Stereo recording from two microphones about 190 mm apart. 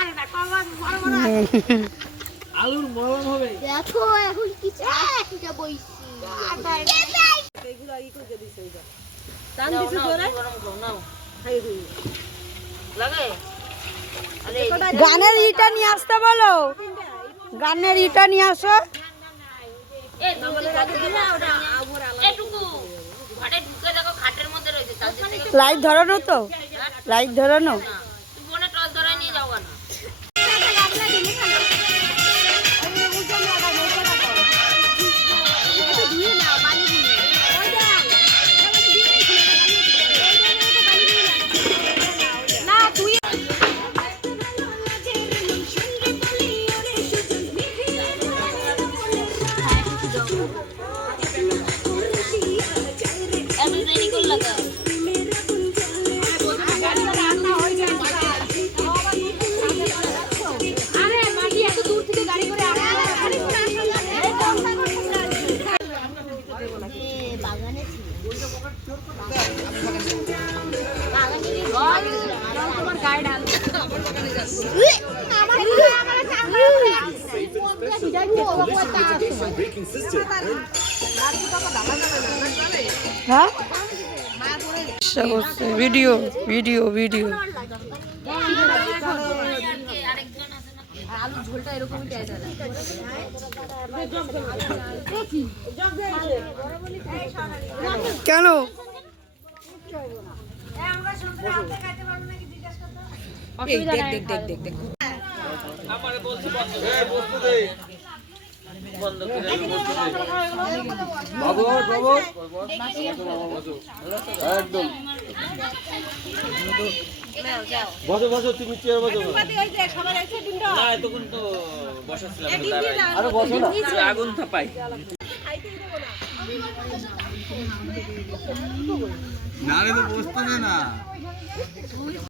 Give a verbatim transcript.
আলুর মলম হবে দেখো এখন কি চাটা বইছি এইগুলা ই করে দিছে এইটা টান দিছে ধরে নাও খাই দিই লাগে আরে গানের ইটা নিয়ে আসতে বলো গানের ইটা নিয়ে আসো এই বলে রাখতে না ওটা আবর আলাদা এটুকু ঘাটে ঢুকে দেখো খাটের মধ্যে রয়েছে লাইট ধরানো তো লাইট ধরানো তুই ফোনে টর্চ ধরাই নিয়ে যাও না ভিডিও ভিডিও ভিডিও আলু ঝোলটা এরকমই টাইট আছে কেন আমরা সঙ্গে হাতে কাটতে পারবো নাকি জিজ্ঞেস করতে এই দেখ দেখ দেখ দেখ দেখ আমারে বলছি বন্ধ এই বস্তু দে বন্ধ করে বস্তু দে বাবু বাবু একদম বসো বসো তুমি চেয়ার বসো ওই যে সবাই এসে দিনটা না এতক্ষণ তো বসাছিলাম আরে বসো না আগুন থাপাই খাইতে দেব না না রে তো বসতে দে না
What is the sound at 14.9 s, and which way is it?
Speech, 20° left (ahead or behind).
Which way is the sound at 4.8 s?
5° left (ahead or behind).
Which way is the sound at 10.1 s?
55° left (ahead or behind).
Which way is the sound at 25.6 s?
10° left (ahead or behind).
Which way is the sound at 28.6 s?
75° left (ahead or behind).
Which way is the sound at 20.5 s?
50° left (ahead or behind).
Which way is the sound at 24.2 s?
75° left (ahead or behind).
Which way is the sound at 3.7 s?
15° left (ahead or behind).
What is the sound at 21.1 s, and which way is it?
Speech, 65° left (ahead or behind).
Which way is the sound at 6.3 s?
10° right (ahead or behind).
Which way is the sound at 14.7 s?
35° left (ahead or behind).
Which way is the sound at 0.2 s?
10° left (ahead or behind).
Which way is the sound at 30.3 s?
40° right (ahead or behind).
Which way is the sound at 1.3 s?
Centre (ahead or behind).